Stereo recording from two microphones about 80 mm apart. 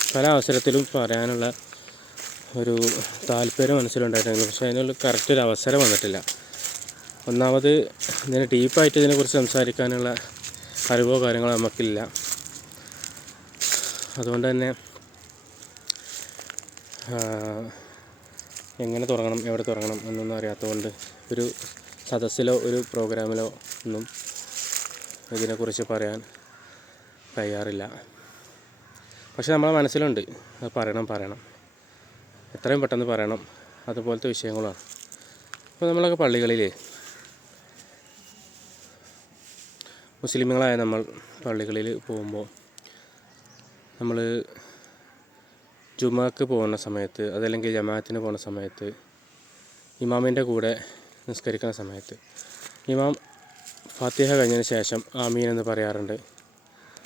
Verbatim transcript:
പല അവസരത്തിലും പറയാനുള്ള ഒരു താല്പര്യം മനസ്സിലുണ്ടായിട്ടുണ്ട്. പക്ഷേ അതിനുള്ള കറക്റ്റ് ഒരു അവസരം വന്നിട്ടില്ല. ഒന്നാമത് ഇതിനെ ഡീപ്പായിട്ട് ഇതിനെക്കുറിച്ച് സംസാരിക്കാനുള്ള അറിവോ കാര്യങ്ങളോ നമുക്കില്ല. അതുകൊണ്ട് തന്നെ എങ്ങനെ തുടങ്ങണം, എവിടെ തുടങ്ങണം എന്നൊന്നും അറിയാത്തതുകൊണ്ട് ഒരു സദസ്സിലോ ഒരു പ്രോഗ്രാമിലോ ഒന്നും ഇതിനെക്കുറിച്ച് പറയാൻ തയ്യാറില്ല. പക്ഷെ നമ്മളെ മനസ്സിലുണ്ട്, അത് പറയണം പറയണം എത്രയും പെട്ടെന്ന് പറയണം, അതുപോലത്തെ വിഷയങ്ങളാണ്. അപ്പോൾ നമ്മളൊക്കെ പള്ളികളിൽ മുസ്ലിമുകളായ നമ്മൾ പള്ളികളിൽ പോകുമ്പോൾ നമ്മൾ ജുമാക്ക് പോകുന്ന സമയത്ത് അതല്ലെങ്കിൽ ജമാഅത്തിന് പോകുന്ന സമയത്ത് ഇമാമിൻ്റെ കൂടെ നിസ്കരിക്കുന്ന സമയത്ത് ഇമാം ഫാത്തിഹ കഴിഞ്ഞതിന് ശേഷം ആമീൻ എന്ന് പറയാറുണ്ട്.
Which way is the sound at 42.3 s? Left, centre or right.
Left.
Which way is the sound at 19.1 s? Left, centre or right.
Left.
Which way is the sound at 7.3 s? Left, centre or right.
Left.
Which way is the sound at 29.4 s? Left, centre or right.
Left.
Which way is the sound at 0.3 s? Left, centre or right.
Left.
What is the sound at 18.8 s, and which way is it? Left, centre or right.
Speech, left.